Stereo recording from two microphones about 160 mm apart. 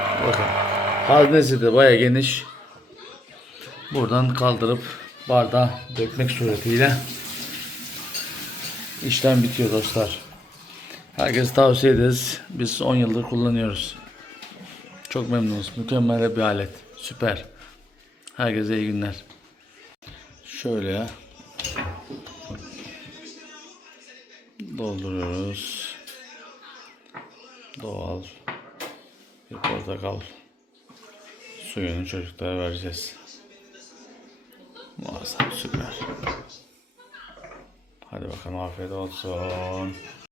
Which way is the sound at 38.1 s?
5° right (ahead or behind).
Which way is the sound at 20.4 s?
10° right (ahead or behind).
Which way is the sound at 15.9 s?
30° right (ahead or behind).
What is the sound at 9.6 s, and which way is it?
Speech, 20° right (ahead or behind).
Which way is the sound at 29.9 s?
10° right (ahead or behind).